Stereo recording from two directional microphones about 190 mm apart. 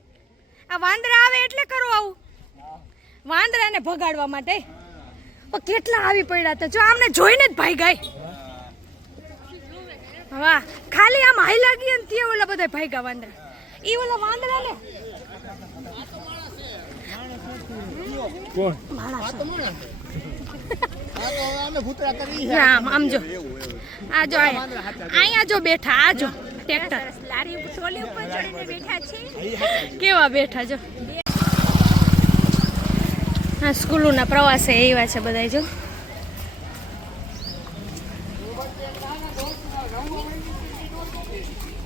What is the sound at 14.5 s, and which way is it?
Speech, 35° right (ahead or behind).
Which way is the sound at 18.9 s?
10° right (ahead or behind).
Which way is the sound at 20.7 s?
15° left (ahead or behind).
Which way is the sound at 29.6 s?
Centre (ahead or behind).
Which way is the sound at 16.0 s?
25° right (ahead or behind).